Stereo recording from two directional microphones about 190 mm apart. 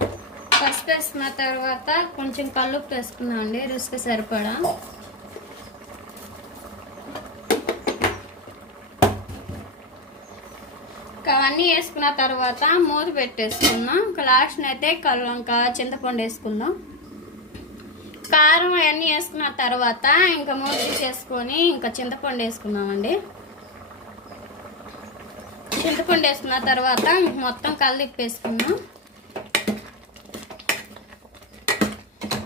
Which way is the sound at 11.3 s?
55° left (ahead or behind).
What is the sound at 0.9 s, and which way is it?
A woman's voice, 50° left (ahead or behind).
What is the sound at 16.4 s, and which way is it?
A woman's voice, 40° left (ahead or behind).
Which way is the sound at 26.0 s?
40° left (ahead or behind).